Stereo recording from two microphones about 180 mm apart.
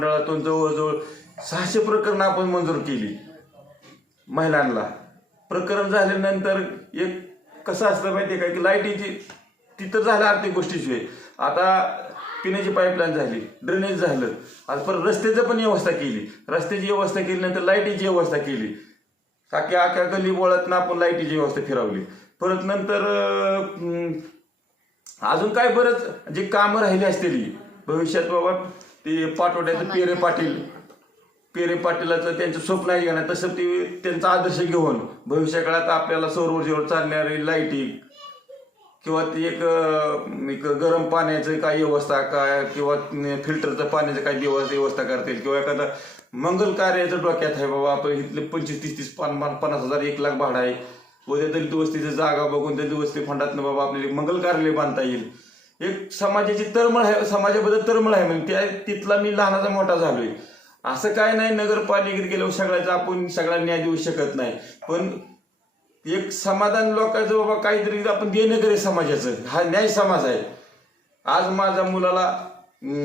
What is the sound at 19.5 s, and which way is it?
A man's voice, 5° left (ahead or behind).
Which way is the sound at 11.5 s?
10° left (ahead or behind).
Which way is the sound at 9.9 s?
5° left (ahead or behind).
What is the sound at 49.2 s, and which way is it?
A man's voice, 5° left (ahead or behind).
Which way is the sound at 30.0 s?
5° left (ahead or behind).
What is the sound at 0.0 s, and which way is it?
A man's voice, 5° left (ahead or behind).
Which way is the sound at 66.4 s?
5° left (ahead or behind).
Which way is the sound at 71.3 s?
10° left (ahead or behind).